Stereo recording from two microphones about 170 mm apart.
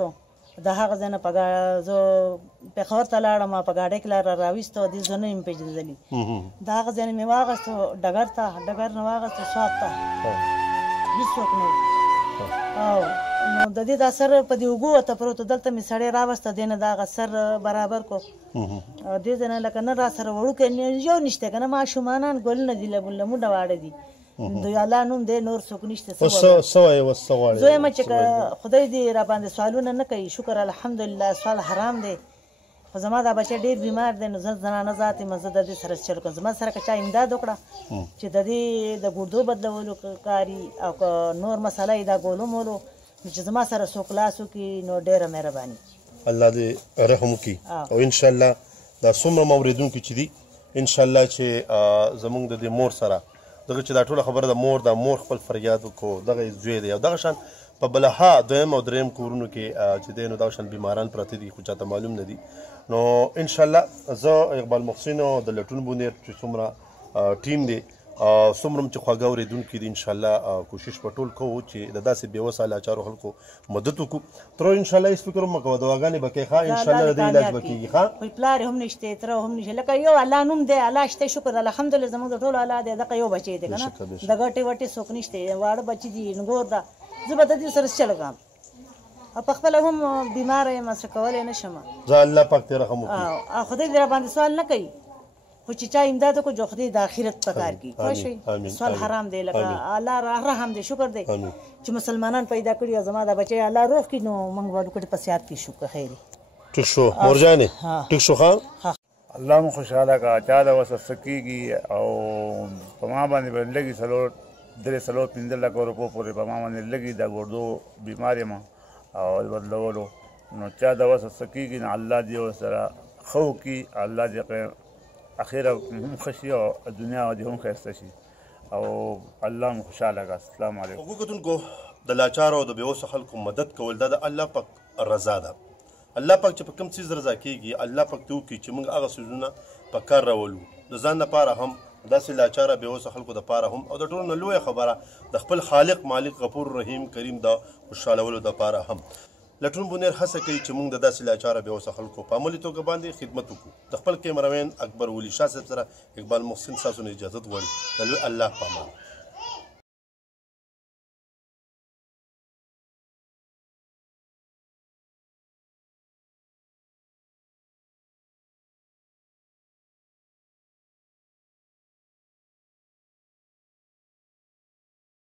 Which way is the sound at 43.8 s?
5° right (ahead or behind).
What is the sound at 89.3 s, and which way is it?
Speech, centre (ahead or behind).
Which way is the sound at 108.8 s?
5° right (ahead or behind).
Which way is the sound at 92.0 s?
25° left (ahead or behind).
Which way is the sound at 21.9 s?
5° right (ahead or behind).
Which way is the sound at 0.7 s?
Centre (ahead or behind).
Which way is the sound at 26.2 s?
35° left (ahead or behind).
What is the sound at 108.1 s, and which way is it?
Speech, 30° left (ahead or behind).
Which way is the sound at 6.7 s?
Centre (ahead or behind).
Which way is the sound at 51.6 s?
5° left (ahead or behind).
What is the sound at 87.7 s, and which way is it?
Speech, centre (ahead or behind).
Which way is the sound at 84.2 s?
5° right (ahead or behind).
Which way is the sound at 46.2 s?
45° left (ahead or behind).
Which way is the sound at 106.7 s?
35° left (ahead or behind).